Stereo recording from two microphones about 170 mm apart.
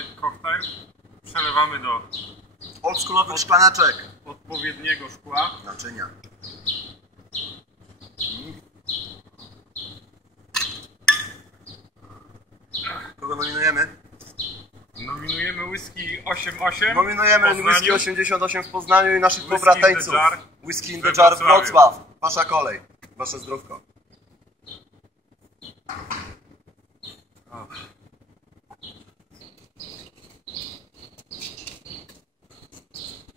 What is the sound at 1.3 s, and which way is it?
Speech, 10° left (ahead or behind).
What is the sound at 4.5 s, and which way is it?
Speech, 5° left (ahead or behind).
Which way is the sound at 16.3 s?
10° right (ahead or behind).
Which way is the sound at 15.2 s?
5° left (ahead or behind).